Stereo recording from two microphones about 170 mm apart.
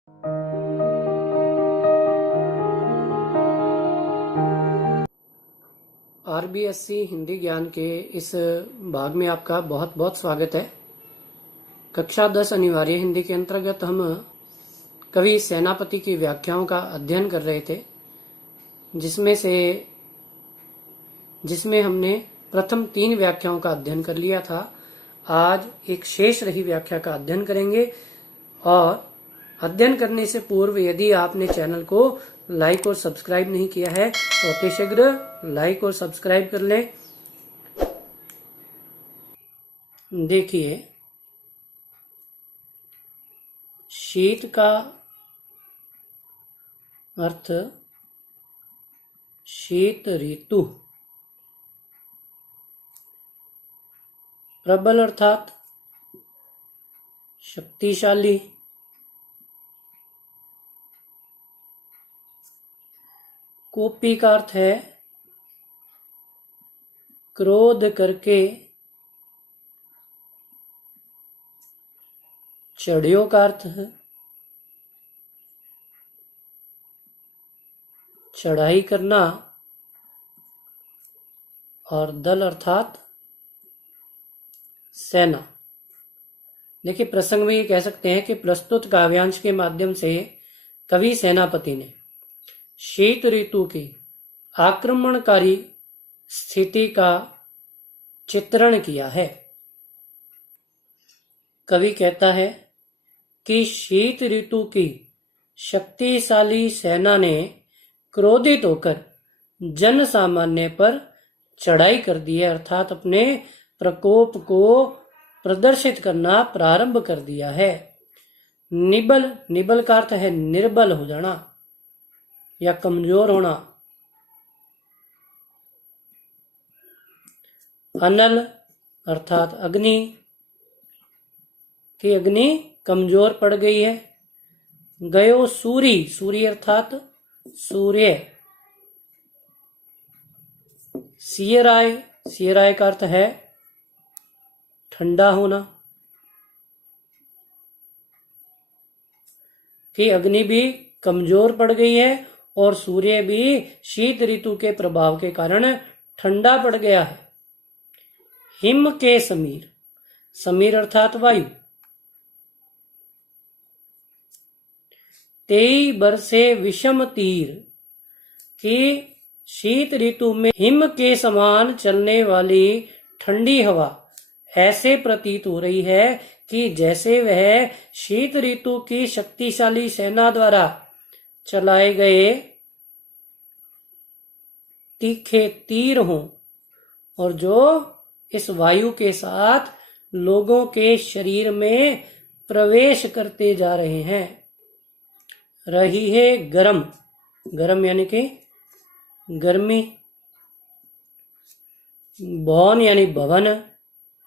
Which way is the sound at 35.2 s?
Centre (ahead or behind).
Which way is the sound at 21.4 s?
20° left (ahead or behind).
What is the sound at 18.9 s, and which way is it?
Speech, 20° left (ahead or behind).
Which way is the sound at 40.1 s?
35° left (ahead or behind).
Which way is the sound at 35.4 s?
20° left (ahead or behind).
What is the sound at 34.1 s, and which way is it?
Speech, centre (ahead or behind).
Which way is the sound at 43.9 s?
40° left (ahead or behind).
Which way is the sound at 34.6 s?
20° left (ahead or behind).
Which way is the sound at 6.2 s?
20° left (ahead or behind).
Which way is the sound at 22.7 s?
25° left (ahead or behind).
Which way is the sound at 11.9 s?
20° left (ahead or behind).